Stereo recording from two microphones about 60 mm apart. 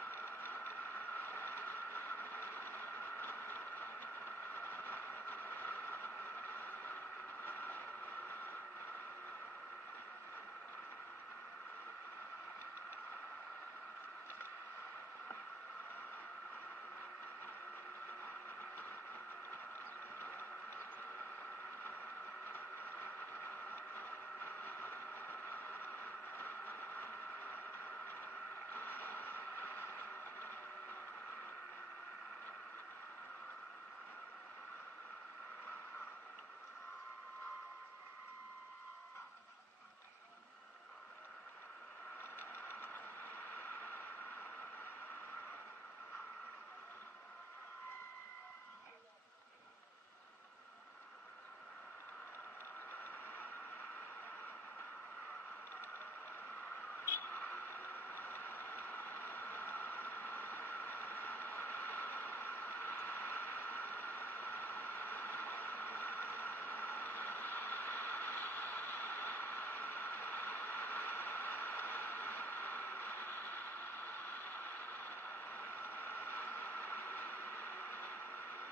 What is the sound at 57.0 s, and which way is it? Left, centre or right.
Vehicle, left.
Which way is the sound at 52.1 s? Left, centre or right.
Left.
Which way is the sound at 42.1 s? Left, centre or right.
Left.